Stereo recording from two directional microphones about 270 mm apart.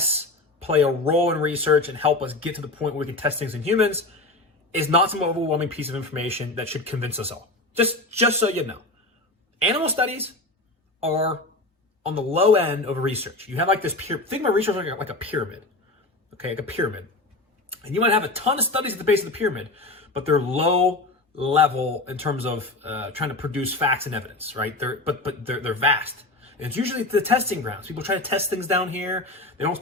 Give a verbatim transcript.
play a role in research and help us get to the point where we can test things in humans is not some overwhelming piece of information that should convince us all. Just, just so you know. Animal studies are on the low end of research. You have like this, think about research like a, like a pyramid, okay, like a pyramid. And you might have a ton of studies at the base of the pyramid, but they're low level in terms of uh, trying to produce facts and evidence, right? They're, but but they're, they're vast. And it's usually the testing grounds. People try to test things down here. They don't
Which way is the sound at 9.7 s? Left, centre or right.
Right.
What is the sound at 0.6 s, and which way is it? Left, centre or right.
Speech, right.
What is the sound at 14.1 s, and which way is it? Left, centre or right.
Speech, right.